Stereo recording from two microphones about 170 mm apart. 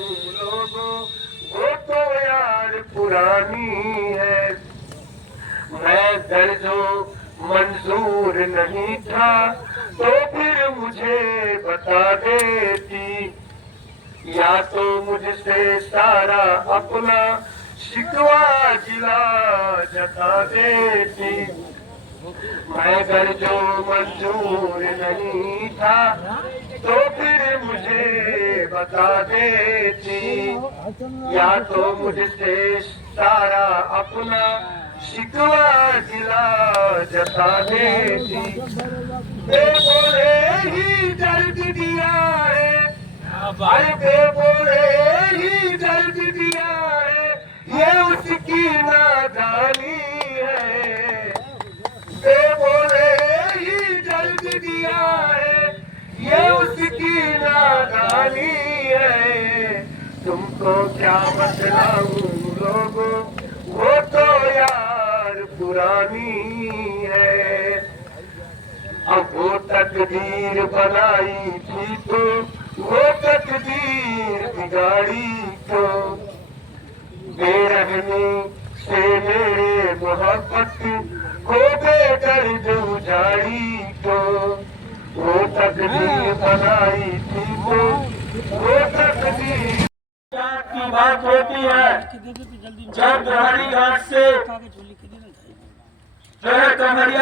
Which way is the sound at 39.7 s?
40° right (ahead or behind).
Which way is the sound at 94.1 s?
25° right (ahead or behind).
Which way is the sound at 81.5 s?
40° right (ahead or behind).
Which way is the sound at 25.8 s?
35° right (ahead or behind).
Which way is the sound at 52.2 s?
35° right (ahead or behind).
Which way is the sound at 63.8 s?
40° right (ahead or behind).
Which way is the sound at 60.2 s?
40° right (ahead or behind).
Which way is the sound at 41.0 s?
35° right (ahead or behind).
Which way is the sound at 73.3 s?
40° right (ahead or behind).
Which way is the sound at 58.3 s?
40° right (ahead or behind).